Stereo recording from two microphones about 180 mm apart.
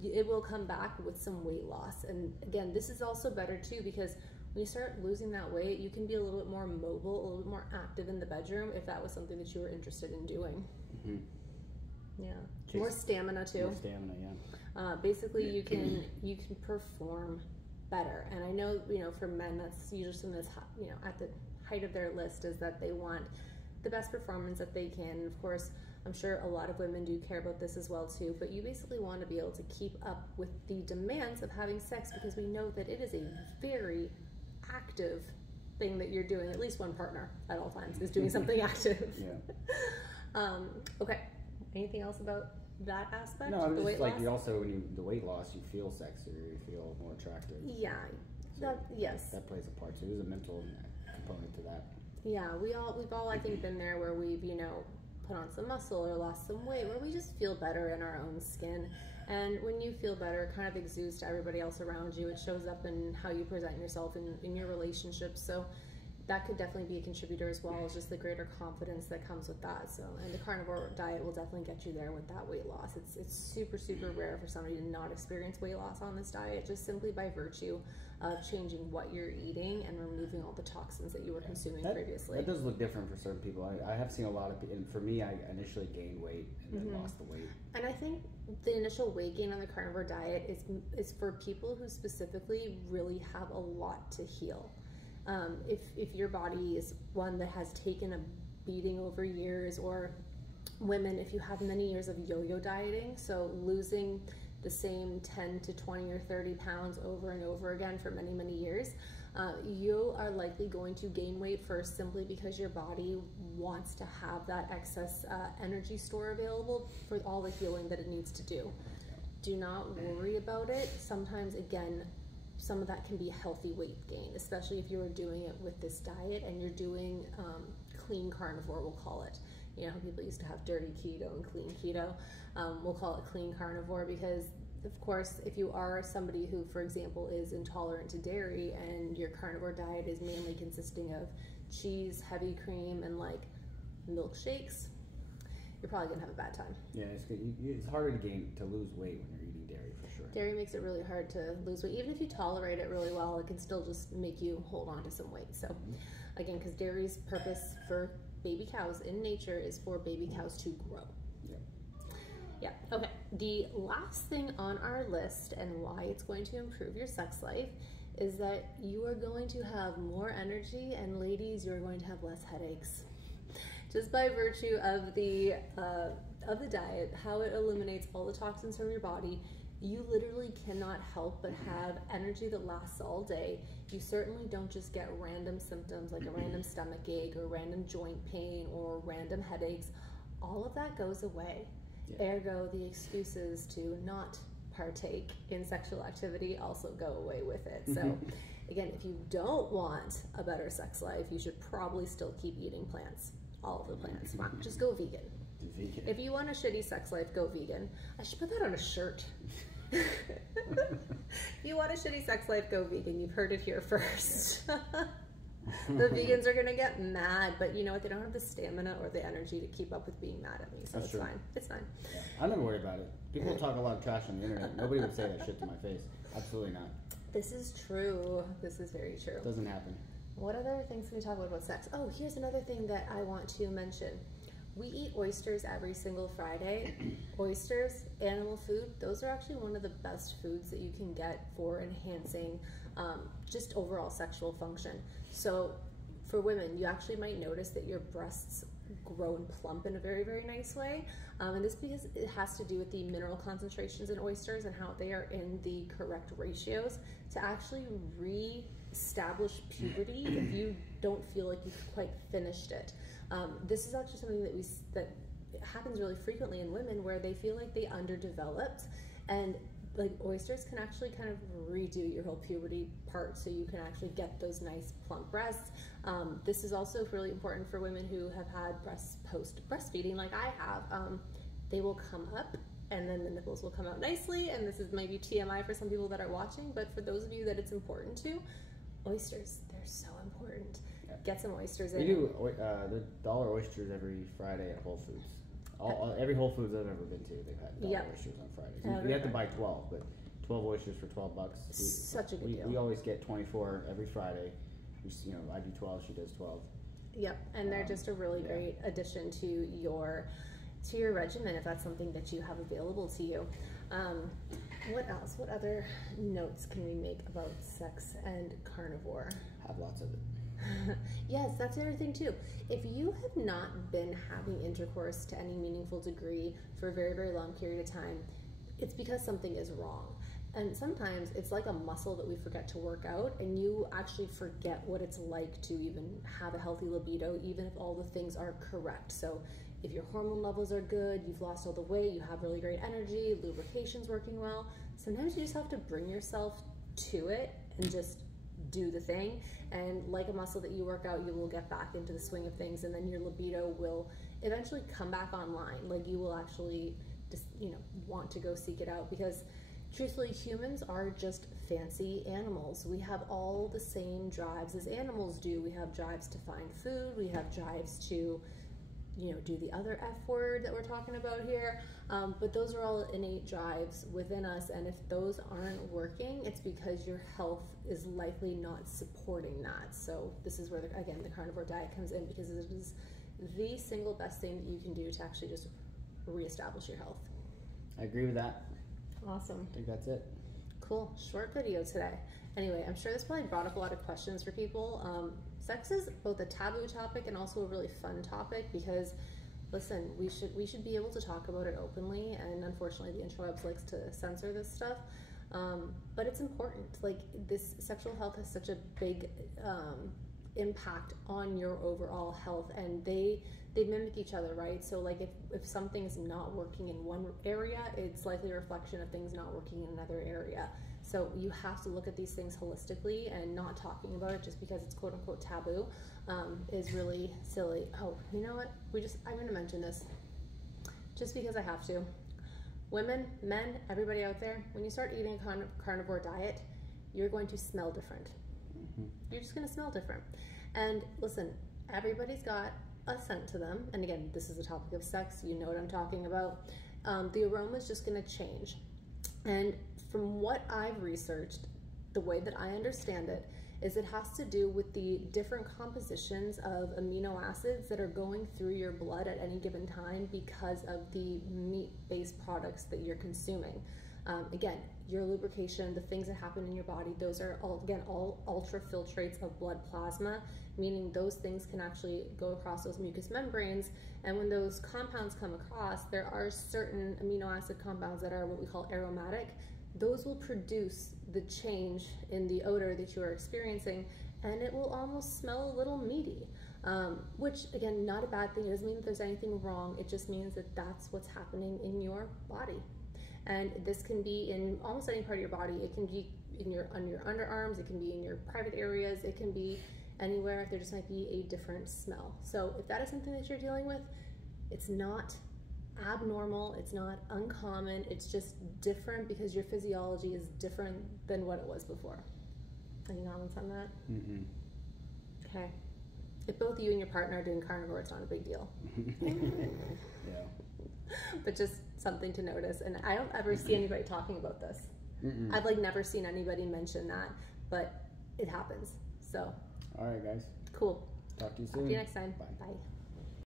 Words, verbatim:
it will come back with some weight loss. And again, this is also better too, because when you start losing that weight, you can be a little bit more mobile, a little bit more active in the bedroom if that was something that you were interested in doing. Mm-hmm. Yeah, Chase, more stamina too. More stamina, yeah. Uh, basically, you can you can perform better, and I know, you know, for men, that's usually something that's, you know, at the height of their list, is that they want the best performance that they can. And of course, I'm sure a lot of women do care about this as well too, but you basically want to be able to keep up with the demands of having sex, because we know that it is a very active thing that you're doing. At least one partner at all times is doing something active. Yeah. um, okay. Anything else about that aspect? No, the weight like loss? You also, when you the weight loss, you feel sexier, you feel more attractive. Yeah, so that yes, that plays a part too. There's a mental component to that. Yeah, we all we've all I think been there where we've, you know, put on some muscle or lost some weight, where we just feel better in our own skin. And when you feel better, it kind of exudes to everybody else around you. It shows up in how you present yourself in, in your relationships. So that could definitely be a contributor, as well as just the greater confidence that comes with that. So, and the carnivore diet will definitely get you there with that weight loss. It's it's super, super rare for somebody to not experience weight loss on this diet, just simply by virtue of changing what you're eating and removing all the toxins that you were consuming that, previously. That does look different for certain people. I, I have seen a lot of people, and for me, I initially gained weight and then mm-hmm. lost the weight. And I think the initial weight gain on the carnivore diet is, is for people who specifically really have a lot to heal. Um, if, if your body is one that has taken a beating over years, or women, if you have many years of yo-yo dieting, so losing the same ten to twenty or thirty pounds over and over again for many, many years, uh, you are likely going to gain weight first, simply because your body wants to have that excess uh, energy store available for all the healing that it needs to do. Do not worry about it. Sometimes, again, some of that can be healthy weight gain, especially if you are doing it with this diet and you're doing um, clean carnivore, we'll call it. You know, people used to have dirty keto and clean keto. Um, we'll call it clean carnivore, because of course, if you are somebody who, for example, is intolerant to dairy, and your carnivore diet is mainly consisting of cheese, heavy cream, and like milkshakes, you're probably gonna have a bad time. Yeah, it's, it's harder to gain, to lose weight when you're eating dairy, for sure. Dairy makes it really hard to lose weight. Even if you tolerate it really well, it can still just make you hold on to some weight. So mm-hmm. again, because dairy's purpose for baby cows in nature is for baby cows to grow. Yeah. Yeah, okay. The last thing on our list, and why it's going to improve your sex life, is that you are going to have more energy, and ladies, you're going to have less headaches. Just by virtue of the uh, of the diet, how it eliminates all the toxins from your body, you literally cannot help but have energy that lasts all day. You certainly don't just get random symptoms like a random stomach ache or random joint pain or random headaches. All of that goes away. Yeah. Ergo, the excuses to not partake in sexual activity also go away with it. So again, if you don't want a better sex life, you should probably still keep eating plants. All of the plants. Just go vegan. vegan. If you want a shitty sex life, go vegan. I should put that on a shirt. If you want a shitty sex life, go vegan. You've heard it here first. The vegans are gonna get mad, but you know what? They don't have the stamina or the energy to keep up with being mad at me, so That's it's true. fine. It's fine. Yeah. I never worry about it. People talk a lot of trash on the internet. Nobody would say that shit to my face. Absolutely not. This is true. This is very true. It doesn't happen. What other things can we talk about about sex? Oh, here's another thing that I want to mention. We eat oysters every single Friday. Oysters, animal food, those are actually one of the best foods that you can get for enhancing um, just overall sexual function. So for women, you actually might notice that your breasts grow and plump in a very, very nice way. Um, and this because it has to do with the mineral concentrations in oysters and how they are in the correct ratios to actually re-establish puberty if you don't feel like you've quite finished it. Um, this is actually something that we that happens really frequently in women, where they feel like they underdeveloped And like oysters can actually kind of redo your whole puberty part, so you can actually get those nice plump breasts. Um, this is also really important for women who have had breasts post breastfeeding like I have. Um, they will come up and then the nipples will come out nicely, and this is maybe T M I for some people that are watching, but for those of you that it's important to, oysters, they're so important. Yeah. Get some oysters in. We do uh, the dollar oysters every Friday at Whole Foods. All, every Whole Foods I've ever been to, they've had dollar yep. oysters on Fridays. We, we have to buy twelve, but twelve oysters for twelve bucks. We, Such a good we, deal. We always get twenty-four every Friday. We, you know, I do twelve, she does twelve. Yep, and they're um, just a really yeah. great addition to your to your regimen if that's something that you have available to you. Um, what else? What other notes can we make about sex and carnivore? Have lots of it. Yes, that's the other thing too. If you have not been having intercourse to any meaningful degree for a very, very long period of time, it's because something is wrong. And sometimes it's like a muscle that we forget to work out, and you actually forget what it's like to even have a healthy libido, even if all the things are correct. So if your hormone levels are good, you've lost all the weight, you have really great energy, lubrication's working well, sometimes you just have to bring yourself to it and just do the thing. And like a muscle that you work out, you will get back into the swing of things, and then your libido will eventually come back online. Like you will actually just, you know, want to go seek it out, because truthfully, humans are just fancy animals. We have all the same drives as animals do. We have drives to find food. We have drives to, you know, do the other F word that we're talking about here. Um, but those are all innate drives within us. And if those aren't working, it's because your health is likely not supporting that. So this is where, the, again, the carnivore diet comes in, because it is the single best thing that you can do to actually just reestablish your health. I agree with that. Awesome. I think that's it. Cool. Short video today. Anyway, I'm sure this probably brought up a lot of questions for people. Um, sex is both a taboo topic and also a really fun topic, because listen, we should we should be able to talk about it openly, and unfortunately the interwebs likes to censor this stuff. Um, but it's important. Like, this sexual health has such a big um, impact on your overall health, and they they mimic each other, right? So like if, if something's not working in one area, it's likely a reflection of things not working in another area. So you have to look at these things holistically, and not talking about it just because it's quote unquote taboo um, is really silly. Oh, you know what? We just, I'm gonna mention this just because I have to. Women, men, everybody out there, when you start eating a carn carnivore diet, you're going to smell different. Mm-hmm. You're just gonna smell different. And listen, everybody's got a scent to them. And again, this is the topic of sex, you know what I'm talking about. Um, the aroma is just gonna change. And from what I've researched, the way that I understand it is it has to do with the different compositions of amino acids that are going through your blood at any given time because of the meat-based products that you're consuming. Um, again, your lubrication, the things that happen in your body, those are all, again, all ultrafiltrates of blood plasma, meaning those things can actually go across those mucous membranes. And when those compounds come across, there are certain amino acid compounds that are what we call aromatic. Those will produce the change in the odor that you are experiencing, and it will almost smell a little meaty. Um, which, again, not a bad thing. It doesn't mean that there's anything wrong. It just means that that's what's happening in your body. And this can be in almost any part of your body. It can be in your, on your underarms, it can be in your private areas, it can be anywhere. There just might be a different smell. So if that is something that you're dealing with, it's not abnormal, it's not uncommon, it's just different because your physiology is different than what it was before. Any comments on that? Mm-mm. Okay. If both you and your partner are doing carnivore, it's not a big deal. Yeah. But just something to notice. And I don't ever see anybody talking about this. Mm-mm. I've like never seen anybody mention that, but it happens. So. All right, guys. Cool. Talk to you soon. Talk to you next time. Bye. Bye.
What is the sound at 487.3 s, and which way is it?
A woman's voice, 20° left (ahead or behind).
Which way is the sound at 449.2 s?
20° left (ahead or behind).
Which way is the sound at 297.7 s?
20° left (ahead or behind).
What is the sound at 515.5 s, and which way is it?
A woman's voice, 15° left (ahead or behind).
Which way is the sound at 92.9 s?
20° left (ahead or behind).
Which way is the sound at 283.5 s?
20° left (ahead or behind).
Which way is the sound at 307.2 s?
15° left (ahead or behind).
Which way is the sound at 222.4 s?
15° right (ahead or behind).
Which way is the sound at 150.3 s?
20° left (ahead or behind).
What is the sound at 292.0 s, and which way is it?
Speech, 10° right (ahead or behind).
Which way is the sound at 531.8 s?
20° left (ahead or behind).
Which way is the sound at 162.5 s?
25° left (ahead or behind).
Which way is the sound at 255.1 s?
20° left (ahead or behind).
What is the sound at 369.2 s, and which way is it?
A woman's voice, 20° left (ahead or behind).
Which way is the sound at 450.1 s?
20° left (ahead or behind).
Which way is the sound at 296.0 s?
15° right (ahead or behind).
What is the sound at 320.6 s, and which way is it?
A woman's voice, 15° left (ahead or behind).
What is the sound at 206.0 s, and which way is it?
A woman's voice, 20° left (ahead or behind).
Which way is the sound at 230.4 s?
15° left (ahead or behind).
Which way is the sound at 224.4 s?
20° left (ahead or behind).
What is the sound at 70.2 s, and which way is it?
A woman's voice, 20° left (ahead or behind).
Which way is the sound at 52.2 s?
20° left (ahead or behind).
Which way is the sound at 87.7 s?
20° left (ahead or behind).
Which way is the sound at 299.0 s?
15° right (ahead or behind).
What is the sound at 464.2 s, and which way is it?
A woman's voice, 20° left (ahead or behind).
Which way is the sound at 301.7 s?
20° left (ahead or behind).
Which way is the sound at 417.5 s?
20° left (ahead or behind).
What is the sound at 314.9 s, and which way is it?
A woman's voice, 15° left (ahead or behind).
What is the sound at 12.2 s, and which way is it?
A woman's voice, 15° left (ahead or behind).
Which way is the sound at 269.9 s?
20° left (ahead or behind).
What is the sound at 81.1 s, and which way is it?
A woman's voice, 20° left (ahead or behind).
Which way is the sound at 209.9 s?
20° left (ahead or behind).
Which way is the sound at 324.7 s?
20° left (ahead or behind).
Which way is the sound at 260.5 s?
20° left (ahead or behind).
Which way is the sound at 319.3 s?
10° right (ahead or behind).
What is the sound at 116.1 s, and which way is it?
A woman's voice, 20° left (ahead or behind).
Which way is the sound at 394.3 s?
20° left (ahead or behind).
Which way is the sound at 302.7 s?
15° right (ahead or behind).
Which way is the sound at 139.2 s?
20° left (ahead or behind).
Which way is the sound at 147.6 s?
15° right (ahead or behind).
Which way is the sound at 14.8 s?
20° left (ahead or behind).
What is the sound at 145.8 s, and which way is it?
A woman's voice, 20° left (ahead or behind).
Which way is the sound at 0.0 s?
20° left (ahead or behind).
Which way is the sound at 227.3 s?
15° left (ahead or behind).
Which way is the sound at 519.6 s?
20° left (ahead or behind).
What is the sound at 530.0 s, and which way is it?
Speech, 10° right (ahead or behind).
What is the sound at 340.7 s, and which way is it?
A woman's voice, 20° left (ahead or behind).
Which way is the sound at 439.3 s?
20° left (ahead or behind).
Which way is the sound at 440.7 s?
20° left (ahead or behind).